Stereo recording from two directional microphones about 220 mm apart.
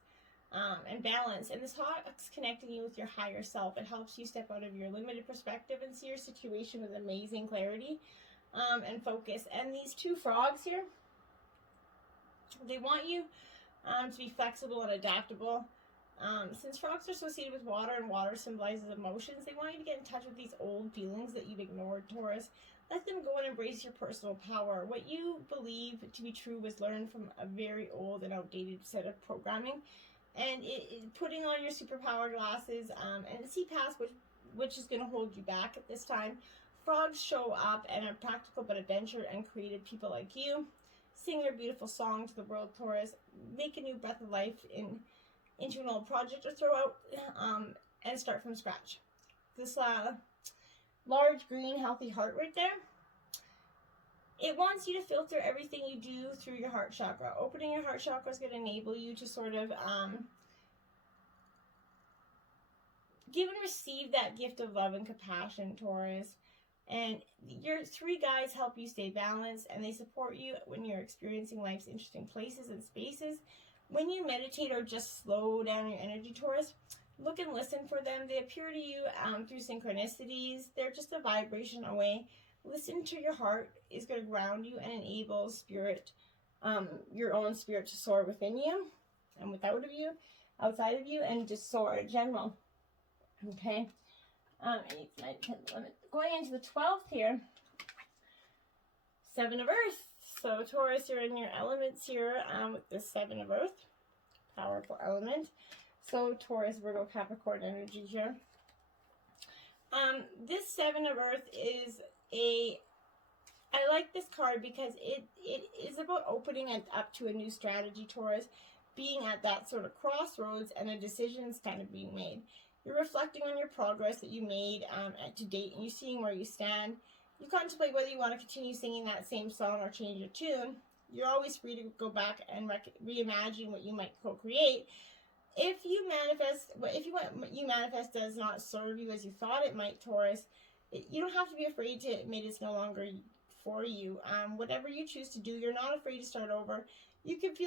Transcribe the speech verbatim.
um, and balance. And this talks connecting you with your higher self. It helps you step out of your limited perspective and see your situation with amazing clarity um, and focus. And these two frogs here, they want you um, to be flexible and adaptable. Um, since frogs are associated with water and water symbolizes emotions, they want you to get in touch with these old feelings that you've ignored, Taurus. Let them go and embrace your personal power. What you believe to be true was learned from a very old and outdated set of programming. And it, it, putting on your superpower glasses um, and see past which, which is going to hold you back at this time. Frogs show up and are practical but adventure and creative people like you. Sing your beautiful song to the world, Taurus. Make a new breath of life in into an old project or throw out um, and start from scratch. This uh, large green healthy heart right there, it wants you to filter everything you do through your heart chakra. Opening your heart chakra is going to enable you to sort of um, give and receive that gift of love and compassion, Taurus. And your three guides help you stay balanced, and they support you when you're experiencing life's interesting places and spaces. When you meditate or just slow down your energy, Taurus, look and listen for them. They appear to you um, through synchronicities. They're just a vibration away. Listen to your heart is going to ground you and enable spirit, um, your own spirit to soar within you and without of you, outside of you, and just soar in general. Okay. Um, going into the twelfth here, Seven of Earth. So Taurus, you're in your elements here um, with the Seven of Earth, powerful element. So Taurus, Virgo, Capricorn energy here. Um, this Seven of Earth is a, I like this card because it, it is about opening it up to a new strategy, Taurus, being at that sort of crossroads and a decision's kind of being made. You're reflecting on your progress that you made um, to date, and you're seeing where you stand. You contemplate whether you want to continue singing that same song or change your tune. You're always free to go back and reimagine what you might co-create. If you manifest, if you what you manifest does not serve you as you thought it might, Taurus, it, you don't have to be afraid to admit it's no longer for you. Um, whatever you choose to do, you're not afraid to start over. You can feel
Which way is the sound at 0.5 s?
30° right (ahead or behind).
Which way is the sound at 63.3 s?
30° right (ahead or behind).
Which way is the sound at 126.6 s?
25° right (ahead or behind).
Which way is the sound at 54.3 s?
30° right (ahead or behind).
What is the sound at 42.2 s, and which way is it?
A woman's voice, 30° right (ahead or behind).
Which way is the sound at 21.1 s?
30° right (ahead or behind).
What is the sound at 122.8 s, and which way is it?
A woman's voice, 25° right (ahead or behind).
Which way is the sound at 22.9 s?
30° right (ahead or behind).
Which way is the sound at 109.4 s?
25° right (ahead or behind).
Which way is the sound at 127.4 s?
30° right (ahead or behind).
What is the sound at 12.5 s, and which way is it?
A woman's voice, 30° right (ahead or behind).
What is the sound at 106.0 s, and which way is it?
A woman's voice, 20° right (ahead or behind).